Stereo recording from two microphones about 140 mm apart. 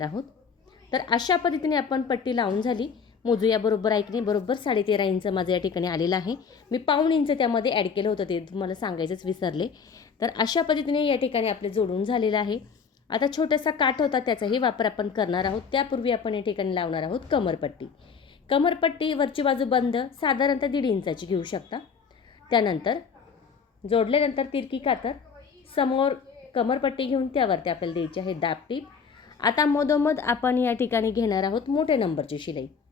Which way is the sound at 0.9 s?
30° left (ahead or behind).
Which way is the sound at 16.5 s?
35° left (ahead or behind).